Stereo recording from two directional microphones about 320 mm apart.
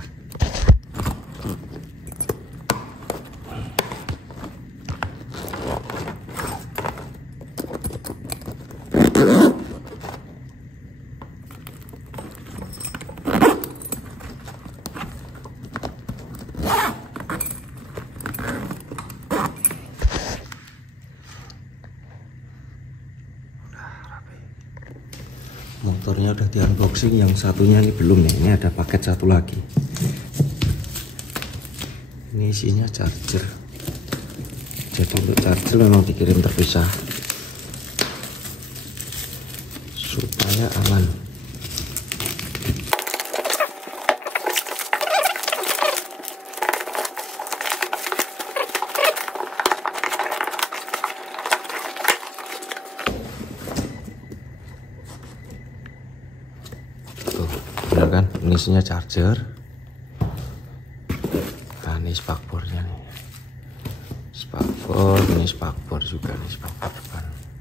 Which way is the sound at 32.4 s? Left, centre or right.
Left.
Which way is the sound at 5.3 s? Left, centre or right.
Centre.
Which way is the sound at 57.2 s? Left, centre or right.
Centre.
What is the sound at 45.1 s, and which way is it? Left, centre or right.
Fowl, centre.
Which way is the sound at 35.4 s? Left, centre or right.
Left.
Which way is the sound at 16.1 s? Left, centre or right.
Centre.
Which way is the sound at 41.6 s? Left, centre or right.
Centre.